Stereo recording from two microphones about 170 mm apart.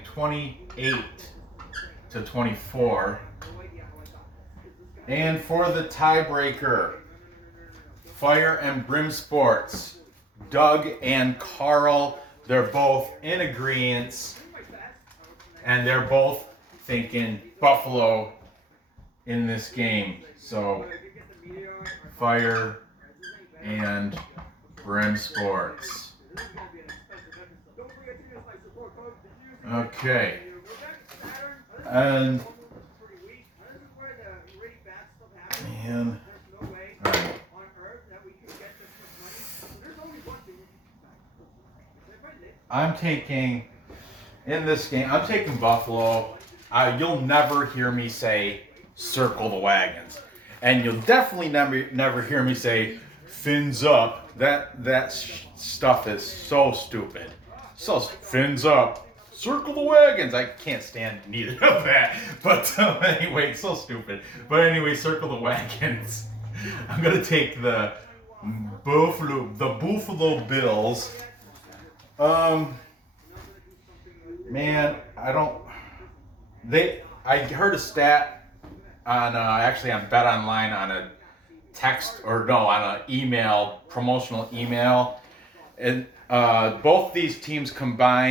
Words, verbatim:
twenty-eight to twenty-four. And for the tiebreaker, Fire and Brim Sports, Doug and Carl, they're both in agreement, and they're both thinking Buffalo in this game. So, Fire and Brim Sports. Okay. And, and all right. I'm taking, in this game, I'm taking Buffalo. Uh, you'll never hear me say circle the wagons. And you'll definitely never never hear me say fins up. That that sh- stuff is so stupid. So fins up, circle the wagons. I can't stand neither of that. But um, anyway, it's so stupid. But anyway, circle the wagons. I'm gonna take the Buffalo the Buffalo Bills. Um, man, I don't. They. I heard a stat on uh, actually on Bet Online on a text or no on an email promotional email, and uh, both these teams combined.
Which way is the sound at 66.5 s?
5° left (ahead or behind).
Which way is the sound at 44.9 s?
15° left (ahead or behind).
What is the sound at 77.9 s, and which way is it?
A man's voice, 10° left (ahead or behind).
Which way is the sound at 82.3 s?
5° left (ahead or behind).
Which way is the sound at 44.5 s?
5° left (ahead or behind).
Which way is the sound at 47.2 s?
15° left (ahead or behind).